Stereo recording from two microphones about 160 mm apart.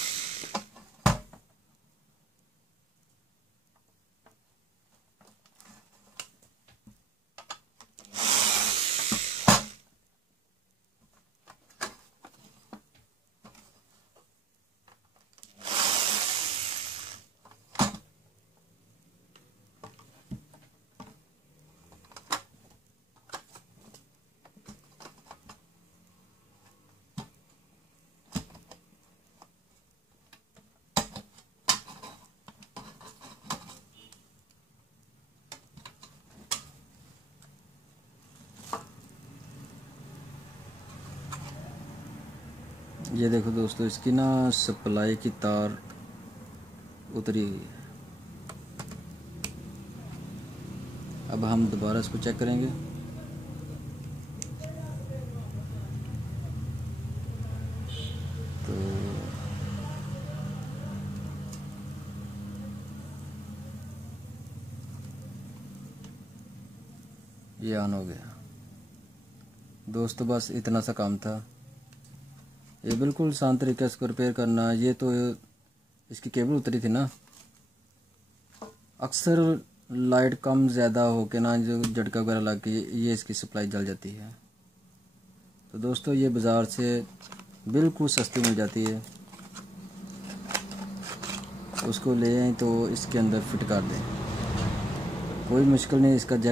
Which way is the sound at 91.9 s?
25° right (ahead or behind).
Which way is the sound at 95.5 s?
20° right (ahead or behind).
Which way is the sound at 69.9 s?
15° right (ahead or behind).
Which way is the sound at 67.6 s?
20° right (ahead or behind).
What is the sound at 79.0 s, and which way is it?
Speech, 20° right (ahead or behind).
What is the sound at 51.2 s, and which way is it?
Speech, 25° right (ahead or behind).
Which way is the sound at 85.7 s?
15° right (ahead or behind).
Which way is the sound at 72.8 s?
20° right (ahead or behind).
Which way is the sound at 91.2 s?
20° right (ahead or behind).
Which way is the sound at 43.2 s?
20° right (ahead or behind).